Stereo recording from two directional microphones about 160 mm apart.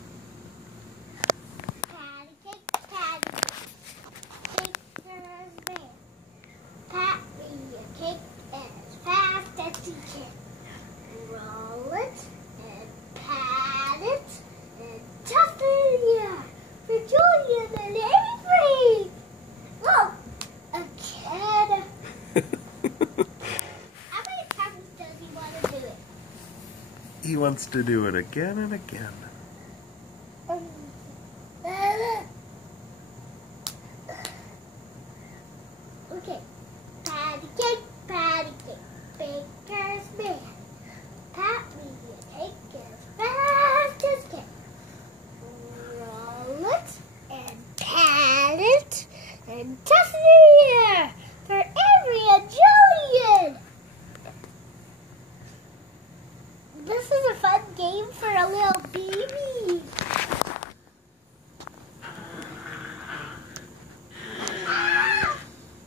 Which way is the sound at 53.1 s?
25° right (ahead or behind).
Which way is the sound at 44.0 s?
20° right (ahead or behind).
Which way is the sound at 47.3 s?
45° right (ahead or behind).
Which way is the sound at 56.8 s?
35° right (ahead or behind).